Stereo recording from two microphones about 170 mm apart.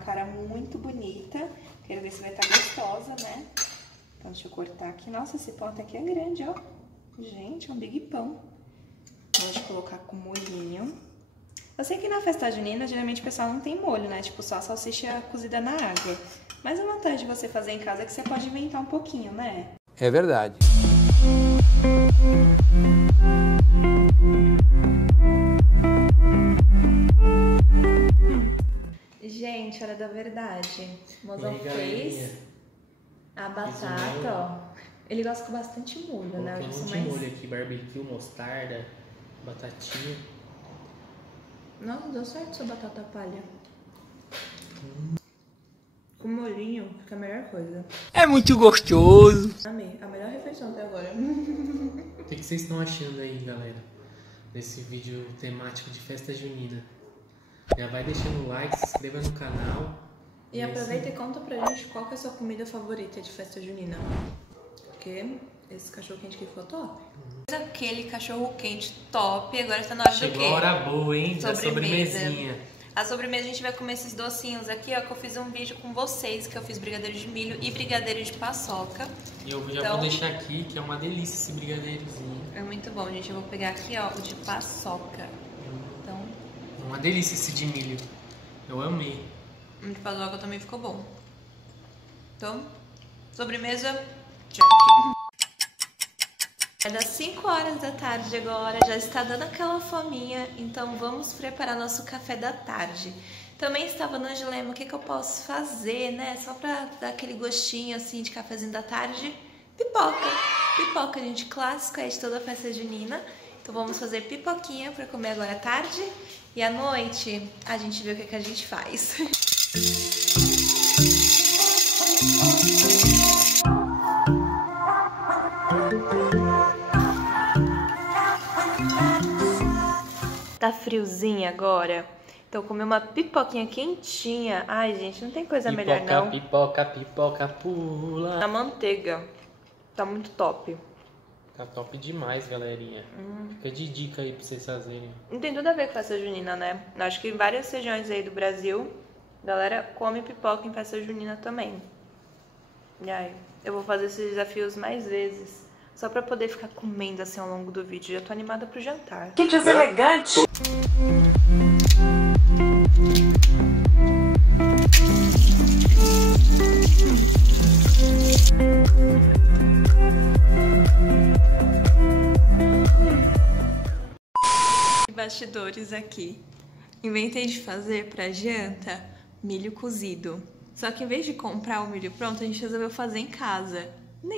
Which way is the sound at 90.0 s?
5° left (ahead or behind).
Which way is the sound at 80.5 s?
20° right (ahead or behind).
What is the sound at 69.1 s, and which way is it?
A woman's voice, 5° left (ahead or behind).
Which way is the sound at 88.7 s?
20° right (ahead or behind).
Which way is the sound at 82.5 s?
10° left (ahead or behind).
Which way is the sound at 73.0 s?
5° left (ahead or behind).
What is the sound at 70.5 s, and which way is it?
Speech, 15° right (ahead or behind).